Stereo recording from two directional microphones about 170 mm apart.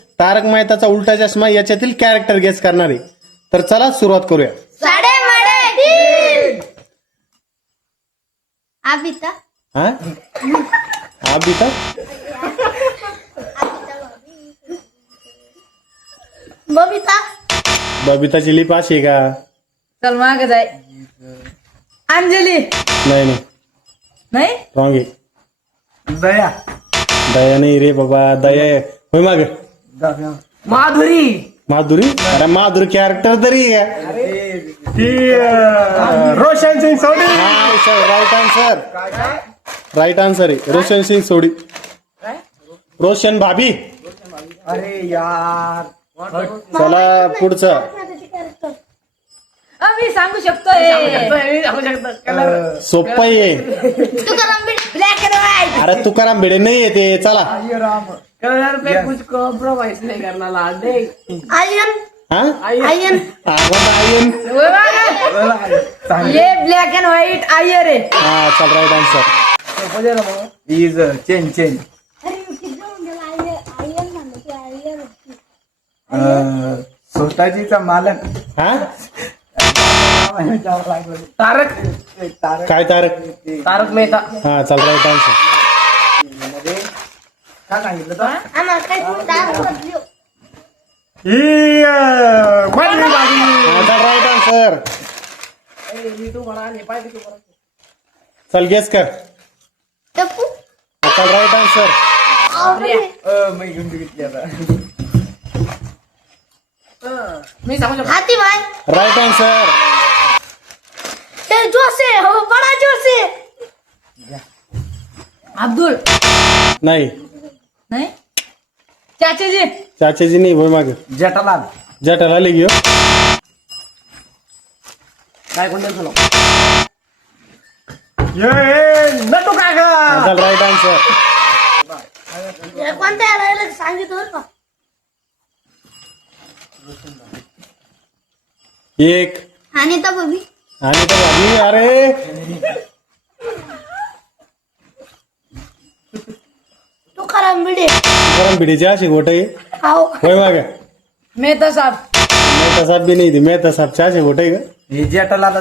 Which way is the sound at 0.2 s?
25° left (ahead or behind).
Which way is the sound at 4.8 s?
5° left (ahead or behind).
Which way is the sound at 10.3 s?
Centre (ahead or behind).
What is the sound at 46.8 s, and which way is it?
A man's voice, 35° left (ahead or behind).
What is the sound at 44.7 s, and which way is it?
A woman's voice, 10° left (ahead or behind).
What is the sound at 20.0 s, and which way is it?
A woman's voice, 5° left (ahead or behind).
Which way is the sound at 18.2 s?
35° left (ahead or behind).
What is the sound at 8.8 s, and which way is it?
A woman's voice, 5° left (ahead or behind).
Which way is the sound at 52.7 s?
30° left (ahead or behind).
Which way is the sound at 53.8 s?
5° left (ahead or behind).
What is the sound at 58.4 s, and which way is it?
A woman's voice, 10° left (ahead or behind).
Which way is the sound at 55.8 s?
35° left (ahead or behind).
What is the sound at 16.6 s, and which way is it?
Music, centre (ahead or behind).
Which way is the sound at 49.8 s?
5° left (ahead or behind).